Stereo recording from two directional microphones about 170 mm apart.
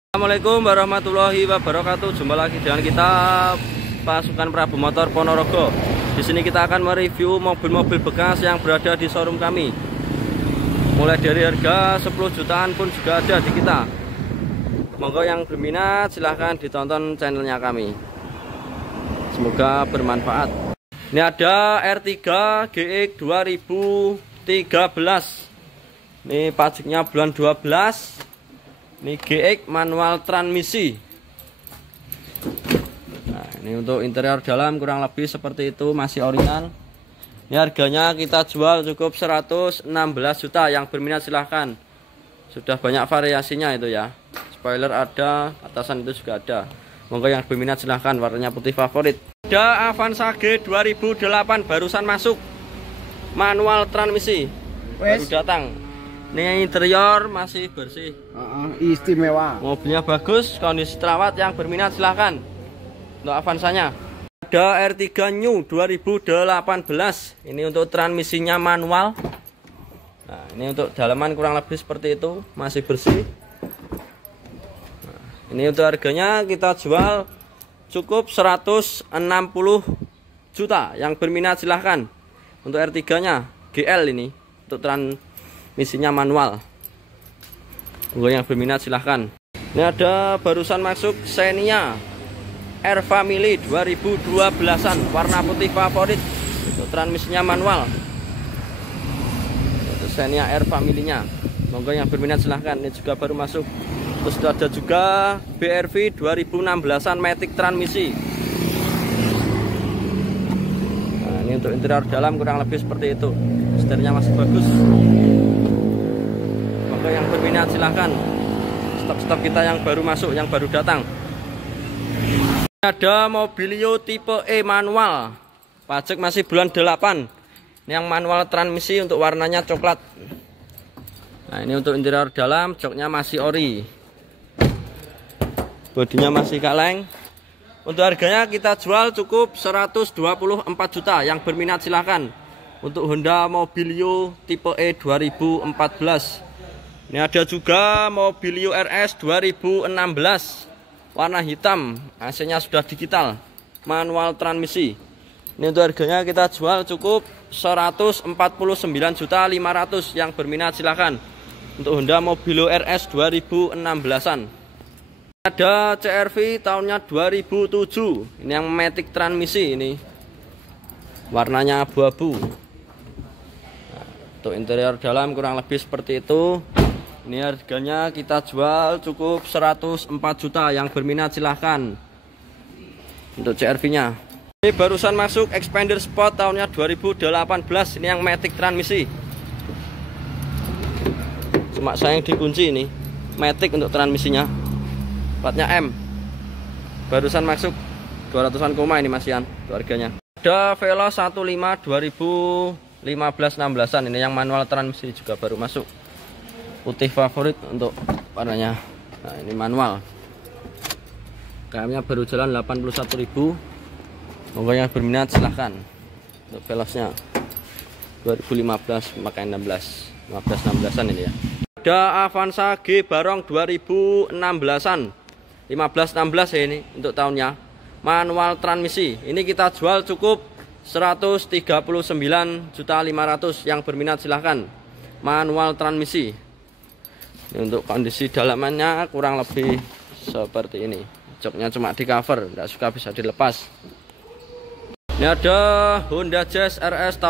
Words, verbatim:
Assalamualaikum warahmatullahi wabarakatuh. Jumpa lagi dengan kita Pasukan Prabu Motor Ponorogo. Di sini kita akan mereview mobil-mobil bekas yang berada di showroom kami. Mulai dari harga sepuluh jutaan pun juga ada di kita. Monggo yang berminat silahkan ditonton channelnya kami. Semoga bermanfaat. Ini ada R tiga G X dua ribu tiga belas. Ini pajaknya bulan dua belas. Ini G X manual transmisi. Nah, ini untuk interior dalam kurang lebih seperti itu, masih original. Ini harganya kita jual cukup seratus enam belas juta. Yang berminat silahkan. Sudah banyak variasinya itu ya. Spoiler ada, atasan itu juga ada. Monggo yang berminat silahkan, warnanya putih favorit. Ada Avanza G dua ribu delapan barusan masuk, manual transmisi, baru datang. Ini interior masih bersih, uh, istimewa. Mobilnya bagus, kondisi terawat. Yang berminat silahkan untuk Avanzanya. Ada R tiga New dua ribu delapan belas. Ini untuk transmisinya manual. Nah, ini untuk dalaman kurang lebih seperti itu, masih bersih. Nah, ini untuk harganya kita jual cukup seratus enam puluh juta. Yang berminat silahkan untuk R tiga nya G L ini untuk transmisinya manual. Monggo yang berminat silahkan. Ini ada barusan masuk Xenia R Family dua ribu dua belasan, warna putih favorit, untuk transmisinya manual. Untuk Xenia R Family-nya. Monggo yang berminat silahkan. Ini juga baru masuk. Terus ada juga B R V dua ribu enam belasan Matic transmisi. Nah, ini untuk interior dalam kurang lebih seperti itu. Setirnya masih bagus. Monggo yang berminat silahkan. Stok-stok kita yang baru masuk, yang baru datang. Ada Mobilio tipe E manual. Pajak masih bulan delapan. Ini yang manual transmisi untuk warnanya coklat. Nah, ini untuk interior dalam, joknya masih ori. Bodinya masih kaleng. Untuk harganya kita jual cukup seratus dua puluh empat juta. Yang berminat silahkan untuk Honda Mobilio tipe E dua ribu empat belas. Ini ada juga Mobilio R S dua ribu enam belas, warna hitam, A C-nya sudah digital, manual transmisi. Ini untuk harganya kita jual cukup seratus empat puluh sembilan juta lima ratus. Yang berminat silahkan untuk Honda Mobilio R S dua ribu enam belasan. Ada C R V tahunnya dua ribu tujuh. Ini yang Matic transmisi ini. Warnanya abu-abu. Nah, untuk interior dalam kurang lebih seperti itu. Ini harganya kita jual cukup seratus empat juta. Yang berminat silahkan untuk C R V-nya. Ini barusan masuk Expander Sport tahunnya dua ribu delapan belas. Ini yang Matic transmisi. Cuma sayang dikunci ini. Matic untuk transmisinya. Platnya M. Barusan masuk dua ratusan koma ini masihan itu harganya. Ada Veloz satu lima dua ribu lima belas enam belasan. Ini yang manual transmisi juga baru masuk. Putih favorit untuk warnanya. Nah, ini manual. Kayaknya baru jalan delapan puluh satu ribu. Monggo yang berminat silahkan untuk Veloznya dua ribu lima belas pakai enam belas lima belas enam belasan ini ya. Ada Avanza G Barong dua ribu enam belasan. lima belas enam belas ya ini untuk tahunnya. Manual transmisi. Ini kita jual cukup seratus tiga puluh sembilan juta lima ratus. Yang berminat silahkan. Manual transmisi. Ini untuk kondisi dalamannya kurang lebih seperti ini. Joknya cuma di cover, tidak suka bisa dilepas. Ini ada Honda Jazz R S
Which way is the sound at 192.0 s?
10° left (ahead or behind).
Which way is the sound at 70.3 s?
5° right (ahead or behind).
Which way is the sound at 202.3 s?
5° left (ahead or behind).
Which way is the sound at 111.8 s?
Centre (ahead or behind).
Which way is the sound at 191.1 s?
50° left (ahead or behind).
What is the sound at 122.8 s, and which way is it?
Speech, 5° right (ahead or behind).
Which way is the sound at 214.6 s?
5° right (ahead or behind).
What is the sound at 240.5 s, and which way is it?
Speech, 10° left (ahead or behind).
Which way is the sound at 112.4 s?
Centre (ahead or behind).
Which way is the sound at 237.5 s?
Centre (ahead or behind).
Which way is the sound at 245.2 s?
5° right (ahead or behind).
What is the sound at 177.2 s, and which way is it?
Speech, centre (ahead or behind).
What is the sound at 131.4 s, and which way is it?
Speech, 5° left (ahead or behind).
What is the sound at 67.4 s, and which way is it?
A man's voice, centre (ahead or behind).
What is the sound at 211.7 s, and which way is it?
Speech, 5° right (ahead or behind).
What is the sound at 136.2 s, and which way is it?
Speech, 5° left (ahead or behind).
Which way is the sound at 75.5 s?
Centre (ahead or behind).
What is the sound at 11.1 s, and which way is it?
Speech, centre (ahead or behind).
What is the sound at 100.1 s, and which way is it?
Speech, 15° right (ahead or behind).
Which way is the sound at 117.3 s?
15° right (ahead or behind).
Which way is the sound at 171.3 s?
5° left (ahead or behind).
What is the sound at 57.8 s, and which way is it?
A man's voice, 45° right (ahead or behind).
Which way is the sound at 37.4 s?
Centre (ahead or behind).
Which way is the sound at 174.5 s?
Centre (ahead or behind).